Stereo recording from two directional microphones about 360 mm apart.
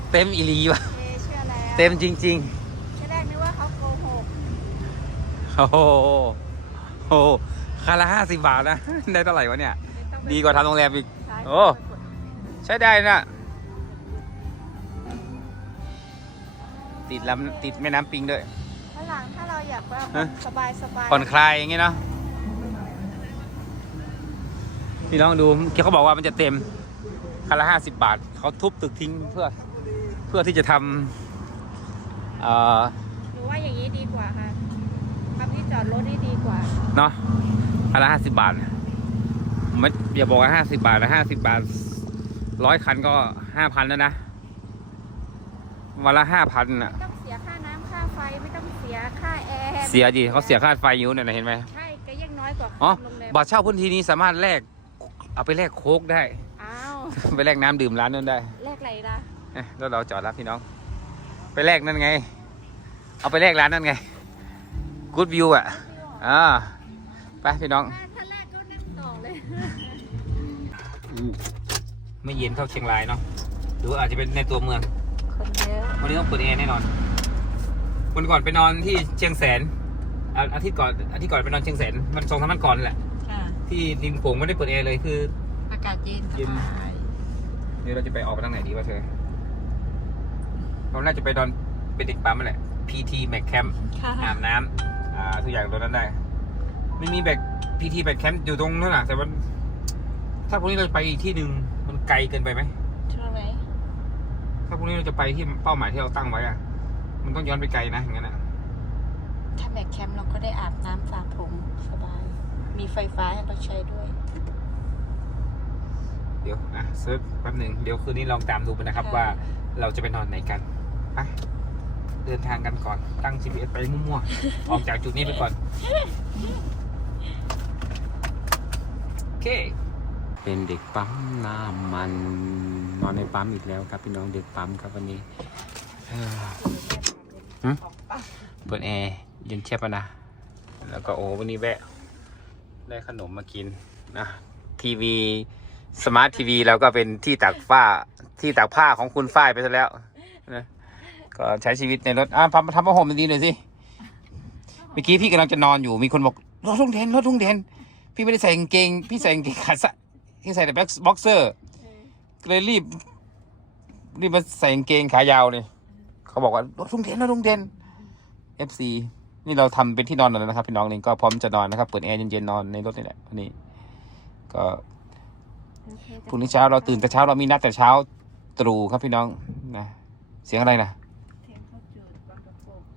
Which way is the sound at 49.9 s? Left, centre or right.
Right.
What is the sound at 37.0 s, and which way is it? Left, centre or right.
Speech, right.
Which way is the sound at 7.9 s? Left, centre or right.
Centre.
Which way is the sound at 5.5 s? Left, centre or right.
Centre.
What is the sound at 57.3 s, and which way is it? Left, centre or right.
Speech, centre.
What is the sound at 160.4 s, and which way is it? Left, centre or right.
Speech, centre.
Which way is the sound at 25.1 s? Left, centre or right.
Right.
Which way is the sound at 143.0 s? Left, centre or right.
Centre.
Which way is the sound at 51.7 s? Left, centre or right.
Right.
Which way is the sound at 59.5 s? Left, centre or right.
Centre.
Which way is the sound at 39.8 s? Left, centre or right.
Right.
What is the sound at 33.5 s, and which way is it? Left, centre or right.
Vehicle, right.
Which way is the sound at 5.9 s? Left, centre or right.
Right.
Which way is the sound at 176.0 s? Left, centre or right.
Centre.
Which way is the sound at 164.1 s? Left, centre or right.
Centre.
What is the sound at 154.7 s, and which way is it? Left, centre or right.
Speech, centre.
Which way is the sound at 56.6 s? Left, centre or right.
Centre.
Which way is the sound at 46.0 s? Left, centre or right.
Right.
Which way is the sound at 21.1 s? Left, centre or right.
Centre.